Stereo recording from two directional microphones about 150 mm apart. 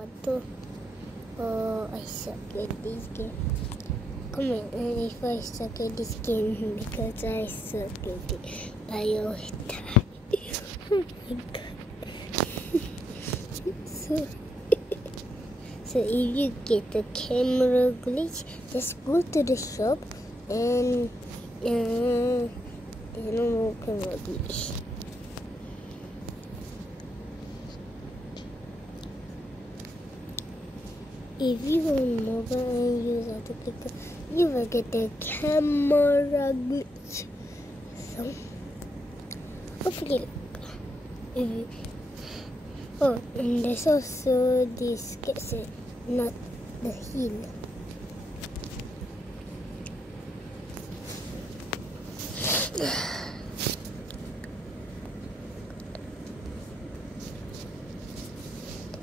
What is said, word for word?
Fatto uh, I suck at this game. Come on, if I suck at this game because I suck at it, I always die. Oh my god. so, so if you get the camera glitch, just go to the shop and uh, there's no more camera glitch. If you on mobile and use auto clicker, you will get the camera glitch. So, hopefully, if you, oh, and there's also this cassette, not the hill.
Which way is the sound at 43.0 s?
5° left (ahead or behind).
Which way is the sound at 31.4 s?
30° left (ahead or behind).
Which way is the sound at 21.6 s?
5° left (ahead or behind).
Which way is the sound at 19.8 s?
25° left (ahead or behind).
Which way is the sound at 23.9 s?
20° left (ahead or behind).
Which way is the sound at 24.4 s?
10° left (ahead or behind).